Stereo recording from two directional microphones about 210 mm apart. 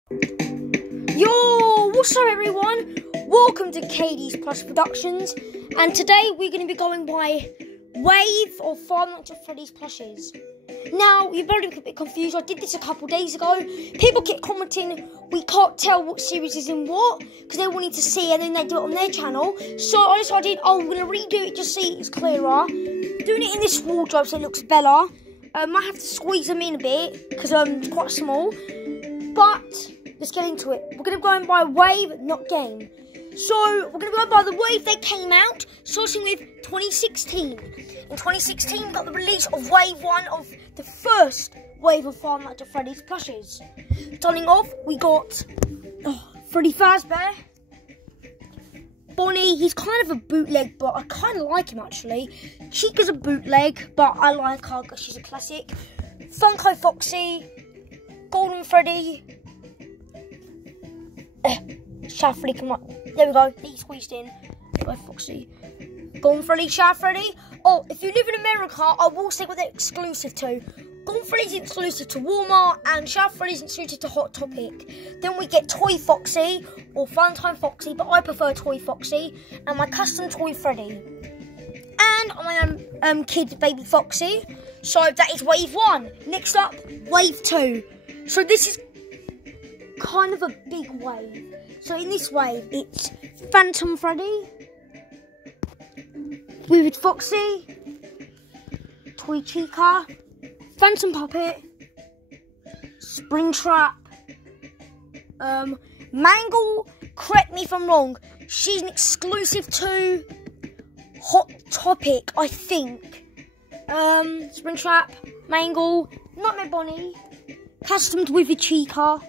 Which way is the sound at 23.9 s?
Centre (ahead or behind).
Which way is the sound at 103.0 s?
10° left (ahead or behind).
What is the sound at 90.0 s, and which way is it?
A woman's voice, 20° right (ahead or behind).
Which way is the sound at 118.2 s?
5° right (ahead or behind).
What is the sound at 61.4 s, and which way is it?
Throat clearing, 5° left (ahead or behind).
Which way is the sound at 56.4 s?
15° left (ahead or behind).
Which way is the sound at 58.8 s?
15° right (ahead or behind).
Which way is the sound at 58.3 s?
5° left (ahead or behind).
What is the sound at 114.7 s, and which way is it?
Speech, 10° right (ahead or behind).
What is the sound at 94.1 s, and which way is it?
A woman's voice, 20° right (ahead or behind).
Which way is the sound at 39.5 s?
15° left (ahead or behind).